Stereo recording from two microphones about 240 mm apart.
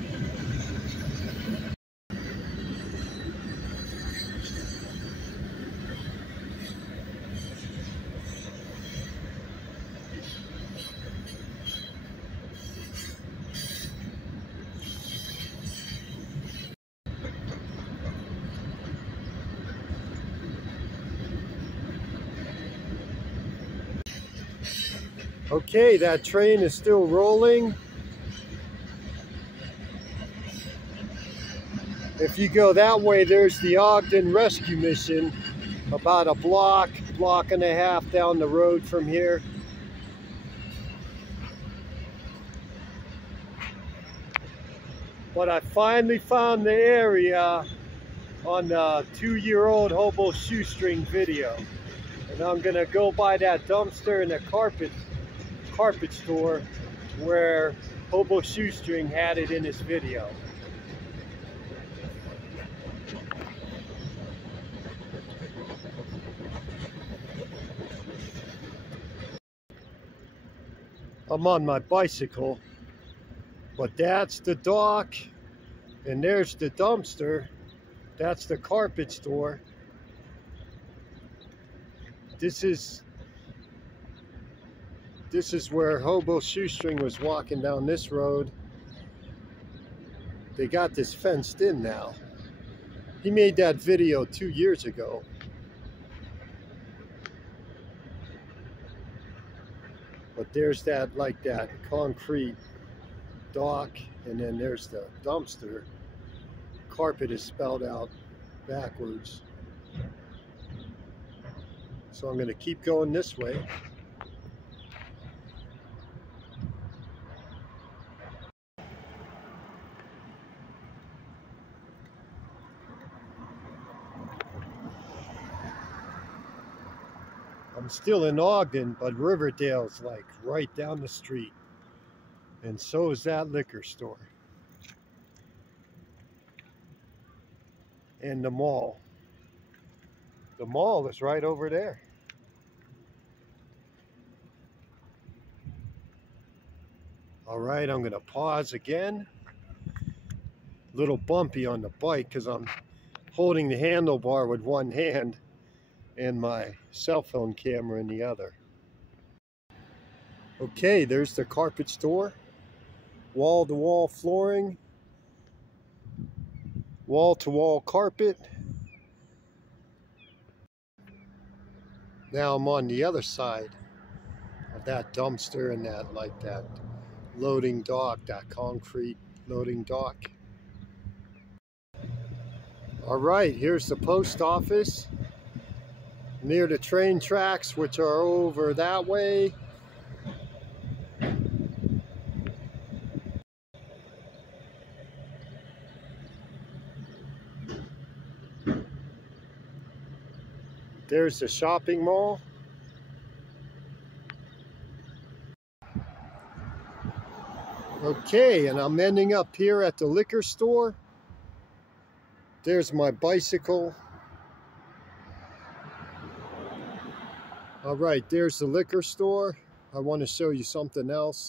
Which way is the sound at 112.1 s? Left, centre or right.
Centre.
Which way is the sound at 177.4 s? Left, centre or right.
Centre.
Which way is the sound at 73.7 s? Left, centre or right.
Centre.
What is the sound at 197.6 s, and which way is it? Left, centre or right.
Vehicle, right.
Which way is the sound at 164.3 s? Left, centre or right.
Centre.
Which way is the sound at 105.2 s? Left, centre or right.
Centre.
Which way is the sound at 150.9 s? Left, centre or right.
Centre.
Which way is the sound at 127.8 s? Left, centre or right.
Centre.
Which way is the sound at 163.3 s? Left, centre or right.
Right.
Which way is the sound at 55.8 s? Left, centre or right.
Centre.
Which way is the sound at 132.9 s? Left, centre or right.
Centre.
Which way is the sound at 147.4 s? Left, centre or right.
Centre.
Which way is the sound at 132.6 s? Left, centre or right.
Centre.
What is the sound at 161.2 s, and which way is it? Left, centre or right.
Speech, centre.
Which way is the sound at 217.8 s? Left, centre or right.
Centre.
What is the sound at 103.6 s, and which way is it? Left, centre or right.
Speech, centre.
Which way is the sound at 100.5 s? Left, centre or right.
Centre.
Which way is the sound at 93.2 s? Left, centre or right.
Centre.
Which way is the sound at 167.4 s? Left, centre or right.
Right.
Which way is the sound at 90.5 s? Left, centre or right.
Centre.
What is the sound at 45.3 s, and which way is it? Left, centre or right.
Speech, centre.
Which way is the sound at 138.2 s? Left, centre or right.
Centre.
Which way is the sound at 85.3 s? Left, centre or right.
Centre.